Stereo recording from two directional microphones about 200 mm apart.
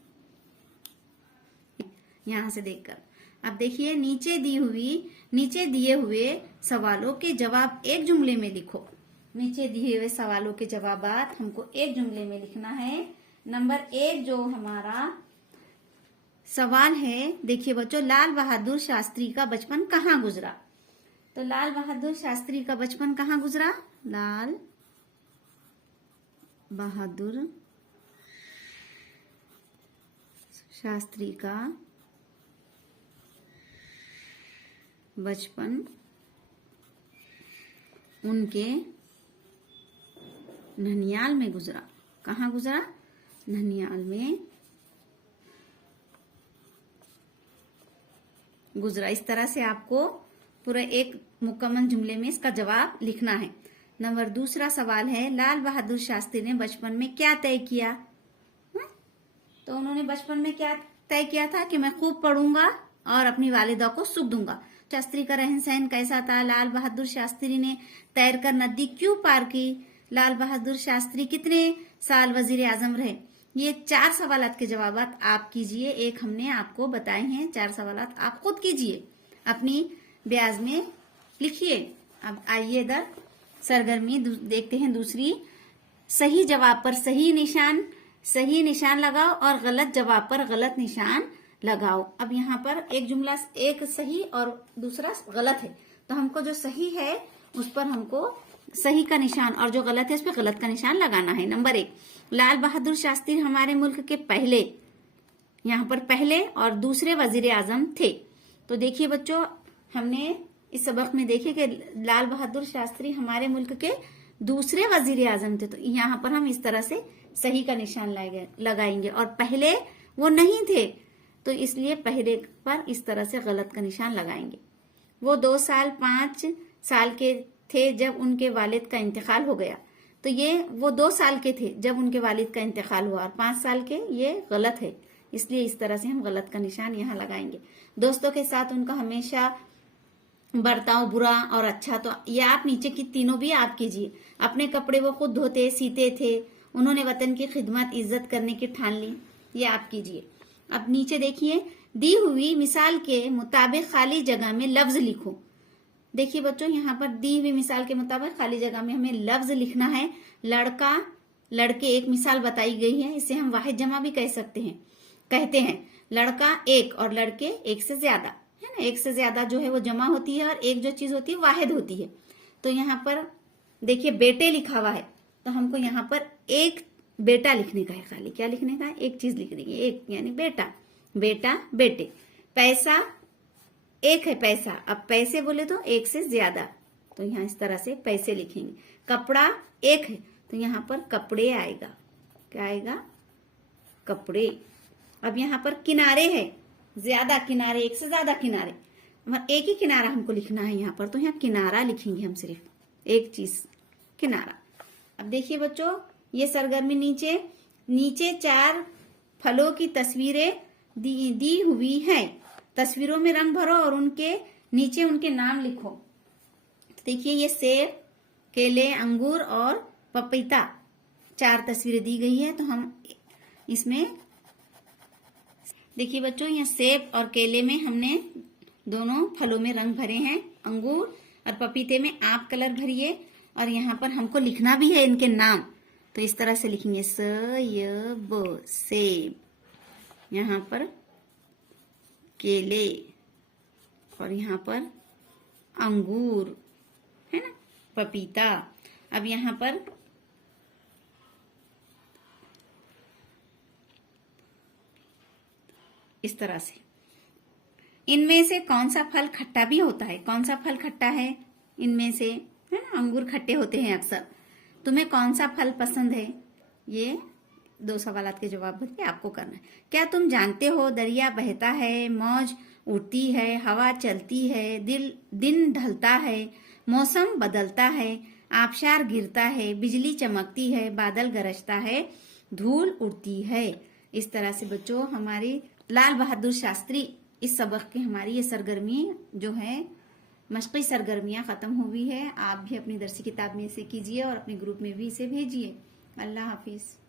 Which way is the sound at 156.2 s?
35° right (ahead or behind).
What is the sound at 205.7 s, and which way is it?
A woman's voice, 30° right (ahead or behind).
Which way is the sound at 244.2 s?
60° right (ahead or behind).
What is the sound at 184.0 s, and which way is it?
A woman's voice, 40° right (ahead or behind).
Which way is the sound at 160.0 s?
35° right (ahead or behind).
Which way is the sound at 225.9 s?
40° right (ahead or behind).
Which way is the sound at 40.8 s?
55° right (ahead or behind).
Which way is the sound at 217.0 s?
35° right (ahead or behind).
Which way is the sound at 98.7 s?
40° right (ahead or behind).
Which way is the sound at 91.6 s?
40° right (ahead or behind).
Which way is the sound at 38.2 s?
55° right (ahead or behind).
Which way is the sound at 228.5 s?
45° right (ahead or behind).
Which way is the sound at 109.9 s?
30° right (ahead or behind).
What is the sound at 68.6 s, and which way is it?
A woman's voice, 45° right (ahead or behind).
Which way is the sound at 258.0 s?
45° right (ahead or behind).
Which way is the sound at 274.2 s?
45° right (ahead or behind).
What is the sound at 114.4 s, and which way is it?
A woman's voice, 50° right (ahead or behind).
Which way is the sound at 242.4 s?
60° right (ahead or behind).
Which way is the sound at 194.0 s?
45° right (ahead or behind).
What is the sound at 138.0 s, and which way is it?
Speech, 35° right (ahead or behind).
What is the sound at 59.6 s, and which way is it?
A woman's voice, 50° right (ahead or behind).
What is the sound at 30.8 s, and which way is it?
Speech, 55° right (ahead or behind).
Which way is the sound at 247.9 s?
50° right (ahead or behind).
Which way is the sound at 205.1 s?
30° right (ahead or behind).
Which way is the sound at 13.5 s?
45° right (ahead or behind).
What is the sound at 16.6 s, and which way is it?
A woman's voice, 45° right (ahead or behind).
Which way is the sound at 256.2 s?
55° right (ahead or behind).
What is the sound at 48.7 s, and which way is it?
A woman's voice, 50° right (ahead or behind).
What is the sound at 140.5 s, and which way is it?
A woman's voice, 35° right (ahead or behind).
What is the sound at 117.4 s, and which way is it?
A woman's voice, 30° right (ahead or behind).